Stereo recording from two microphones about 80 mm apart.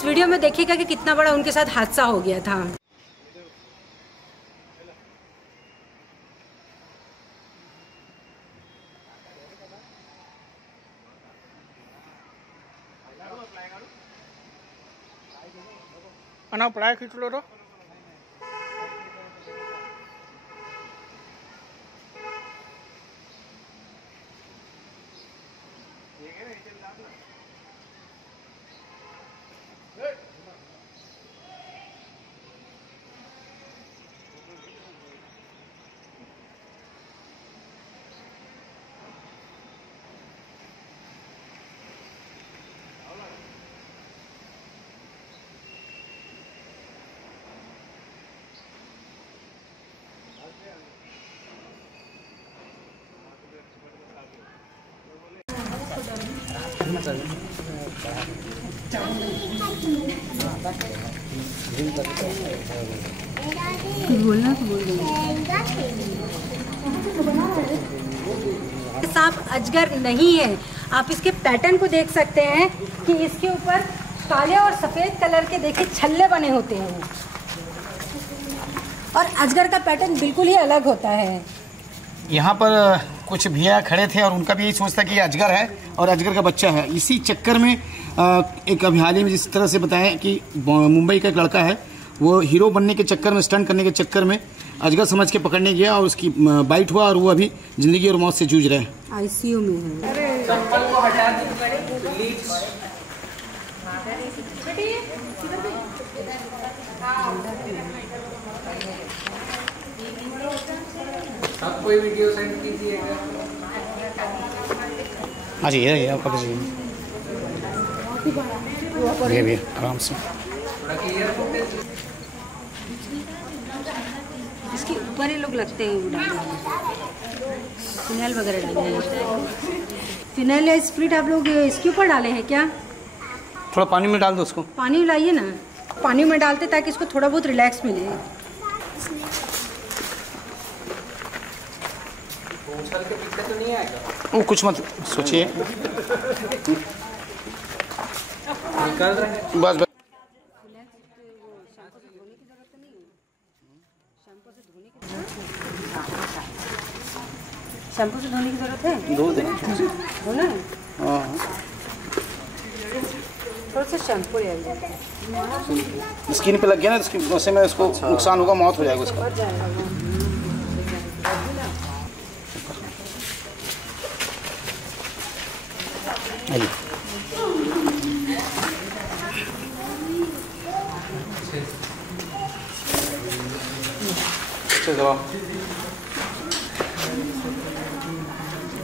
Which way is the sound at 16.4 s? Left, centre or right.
Right.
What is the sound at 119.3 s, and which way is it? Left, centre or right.
A woman's voice, centre.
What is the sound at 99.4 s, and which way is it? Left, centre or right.
Speech, right.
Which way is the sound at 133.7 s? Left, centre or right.
Centre.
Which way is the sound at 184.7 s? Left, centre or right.
Centre.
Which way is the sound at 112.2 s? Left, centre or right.
Right.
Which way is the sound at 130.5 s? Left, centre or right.
Centre.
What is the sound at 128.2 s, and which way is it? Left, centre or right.
A woman's voice, centre.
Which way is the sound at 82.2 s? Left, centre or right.
Centre.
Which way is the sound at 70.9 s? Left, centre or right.
Centre.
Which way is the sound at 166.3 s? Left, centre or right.
Centre.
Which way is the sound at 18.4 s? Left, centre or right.
Left.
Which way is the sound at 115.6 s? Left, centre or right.
Centre.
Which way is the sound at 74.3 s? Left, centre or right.
Centre.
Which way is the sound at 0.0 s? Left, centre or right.
Centre.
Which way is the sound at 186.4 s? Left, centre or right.
Centre.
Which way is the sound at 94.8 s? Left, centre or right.
Centre.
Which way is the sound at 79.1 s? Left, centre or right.
Right.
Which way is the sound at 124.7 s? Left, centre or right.
Centre.